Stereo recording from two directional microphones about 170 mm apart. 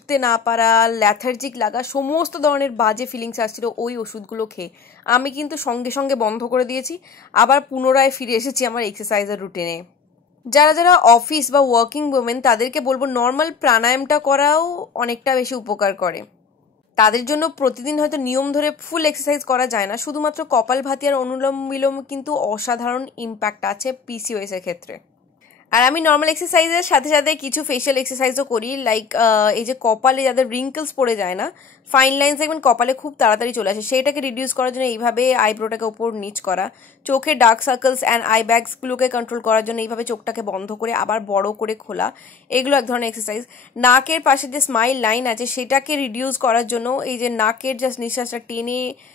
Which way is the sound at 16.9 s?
20° left (ahead or behind).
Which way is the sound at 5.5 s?
15° left (ahead or behind).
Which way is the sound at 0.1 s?
15° left (ahead or behind).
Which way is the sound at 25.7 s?
15° left (ahead or behind).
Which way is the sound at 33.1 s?
15° left (ahead or behind).